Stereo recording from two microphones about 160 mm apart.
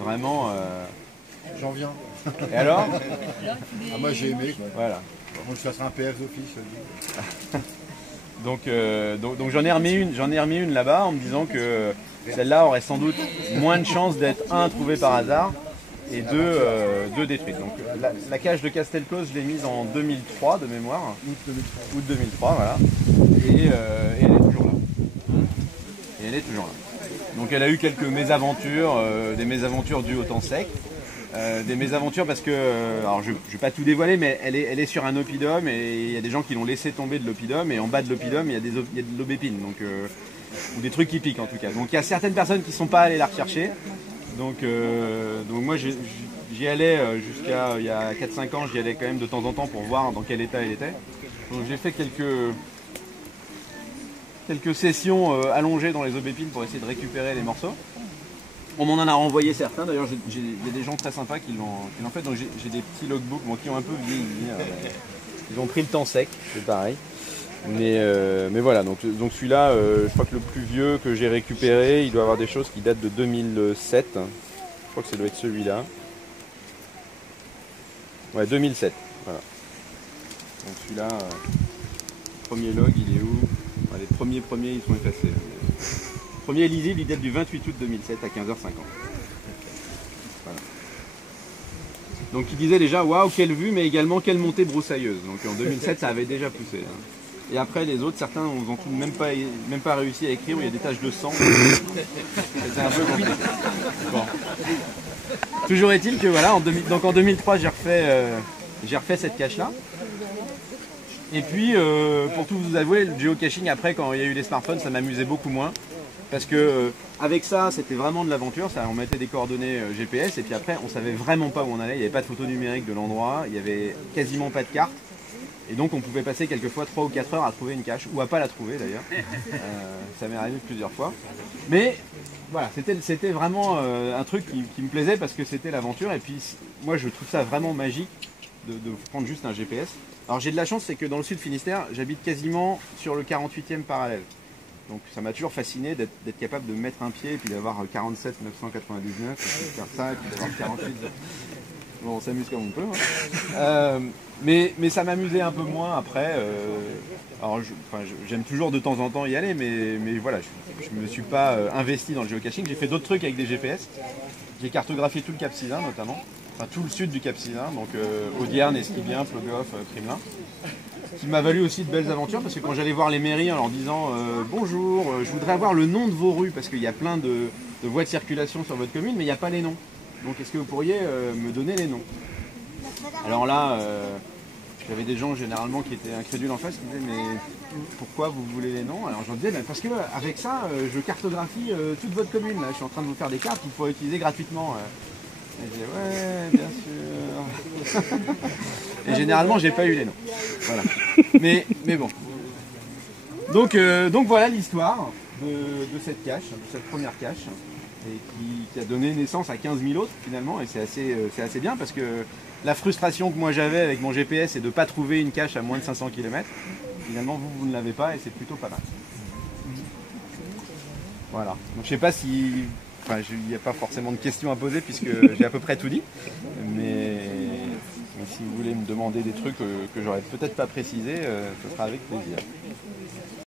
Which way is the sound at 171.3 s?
Centre (ahead or behind).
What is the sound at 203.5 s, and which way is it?
Speech, centre (ahead or behind).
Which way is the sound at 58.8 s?
5° left (ahead or behind).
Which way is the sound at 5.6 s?
55° left (ahead or behind).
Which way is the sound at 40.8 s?
5° left (ahead or behind).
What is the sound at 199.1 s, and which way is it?
Speech, centre (ahead or behind).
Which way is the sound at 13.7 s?
5° left (ahead or behind).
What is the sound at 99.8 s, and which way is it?
Speech, centre (ahead or behind).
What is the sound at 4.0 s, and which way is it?
Speech, 55° left (ahead or behind).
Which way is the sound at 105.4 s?
5° left (ahead or behind).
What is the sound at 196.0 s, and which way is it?
Speech, 5° right (ahead or behind).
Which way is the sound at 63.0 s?
5° left (ahead or behind).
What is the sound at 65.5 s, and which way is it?
Speech, centre (ahead or behind).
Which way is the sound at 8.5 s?
5° left (ahead or behind).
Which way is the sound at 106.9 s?
10° left (ahead or behind).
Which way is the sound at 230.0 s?
Centre (ahead or behind).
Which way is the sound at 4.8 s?
Centre (ahead or behind).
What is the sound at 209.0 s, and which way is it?
Speech, 5° right (ahead or behind).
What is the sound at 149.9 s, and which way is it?
Speech, 5° left (ahead or behind).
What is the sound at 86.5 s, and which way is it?
Speech, centre (ahead or behind).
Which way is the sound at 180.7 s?
Centre (ahead or behind).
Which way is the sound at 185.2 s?
Centre (ahead or behind).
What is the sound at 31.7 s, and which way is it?
Speech, centre (ahead or behind).